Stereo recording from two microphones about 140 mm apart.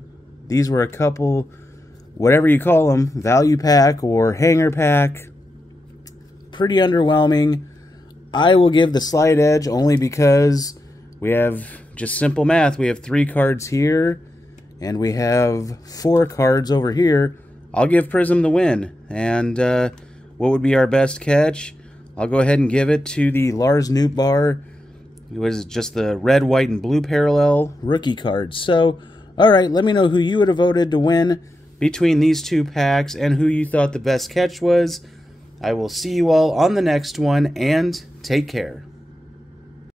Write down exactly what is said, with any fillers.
These were a couple, whatever you call them, value pack or hanger pack. Pretty underwhelming. I will give the slight edge only because we have just simple math. We have three cards here and we have four cards over here. I'll give Prism the win. And uh, what would be our best catch? I'll go ahead and give it to the Lars Nootbaar. It was just the red, white, and blue parallel rookie card. So, alright, let me know who you would have voted to win between these two packs and who you thought the best catch was. I will see you all on the next one, and take care.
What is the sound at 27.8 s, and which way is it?
A man's voice, 30° left (ahead or behind).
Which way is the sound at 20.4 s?
5° left (ahead or behind).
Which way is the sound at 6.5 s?
30° left (ahead or behind).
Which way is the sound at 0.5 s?
25° left (ahead or behind).